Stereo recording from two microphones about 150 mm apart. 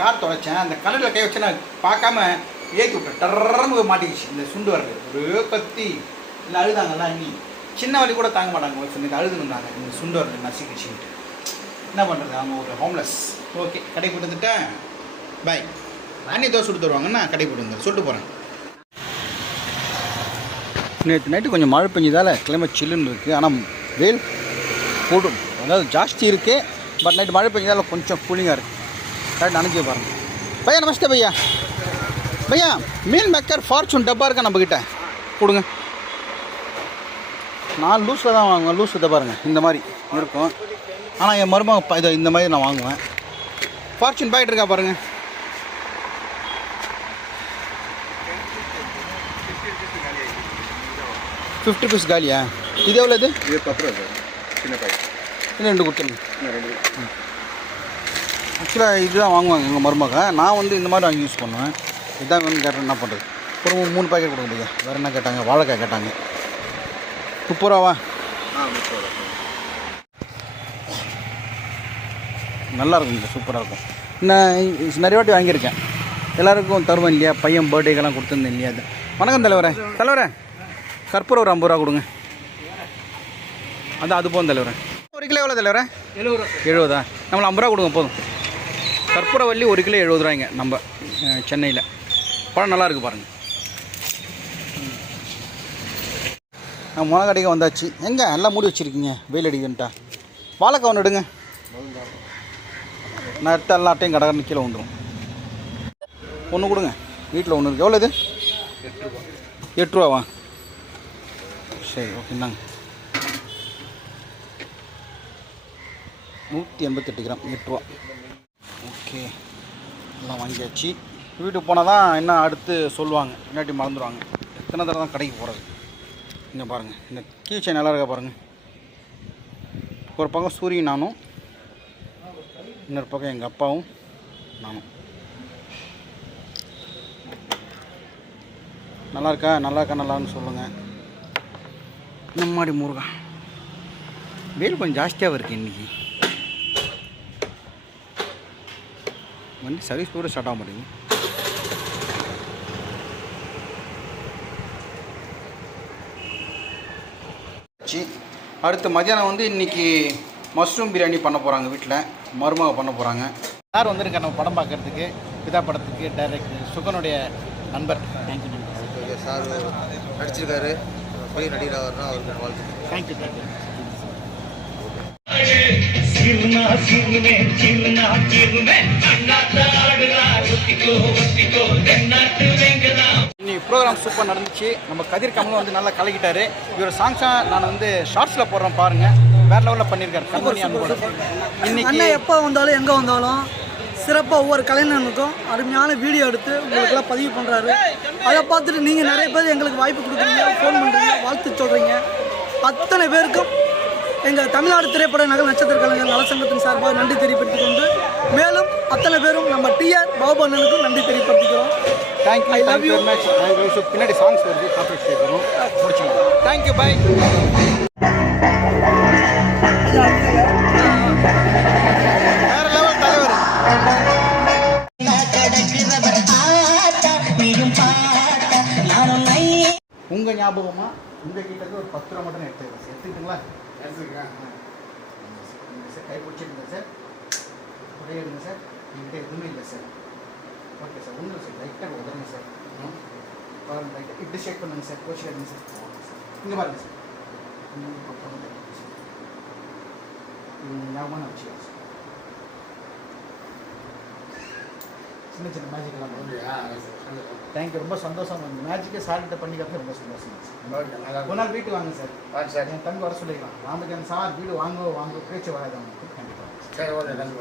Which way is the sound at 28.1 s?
15° left (ahead or behind).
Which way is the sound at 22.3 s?
20° left (ahead or behind).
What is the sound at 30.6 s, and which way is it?
Speech, 35° left (ahead or behind).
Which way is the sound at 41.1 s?
15° left (ahead or behind).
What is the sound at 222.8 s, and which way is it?
Music, 10° right (ahead or behind).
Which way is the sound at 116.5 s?
20° left (ahead or behind).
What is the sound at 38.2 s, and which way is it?
Speech, 15° left (ahead or behind).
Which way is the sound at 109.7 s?
15° left (ahead or behind).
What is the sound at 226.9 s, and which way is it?
Music, 90° right.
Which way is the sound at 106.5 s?
15° left (ahead or behind).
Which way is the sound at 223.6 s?
20° right (ahead or behind).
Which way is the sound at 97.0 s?
20° left (ahead or behind).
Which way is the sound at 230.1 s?
90° left.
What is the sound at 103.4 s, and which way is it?
Speech, 10° left (ahead or behind).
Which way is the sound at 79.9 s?
15° left (ahead or behind).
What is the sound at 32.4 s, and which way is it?
Speech, 30° left (ahead or behind).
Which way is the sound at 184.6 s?
10° right (ahead or behind).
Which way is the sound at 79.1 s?
30° left (ahead or behind).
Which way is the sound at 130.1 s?
Centre (ahead or behind).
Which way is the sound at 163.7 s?
Centre (ahead or behind).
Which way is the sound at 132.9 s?
Centre (ahead or behind).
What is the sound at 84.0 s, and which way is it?
Speech, 5° left (ahead or behind).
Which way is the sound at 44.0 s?
20° left (ahead or behind).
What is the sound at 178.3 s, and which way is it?
Music, 90° left.